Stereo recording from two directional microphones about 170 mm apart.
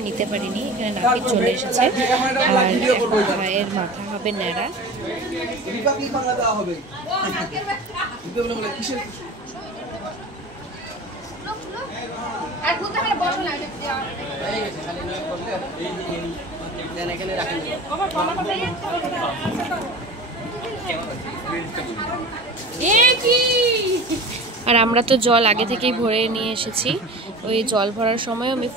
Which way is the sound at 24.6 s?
35° right (ahead or behind).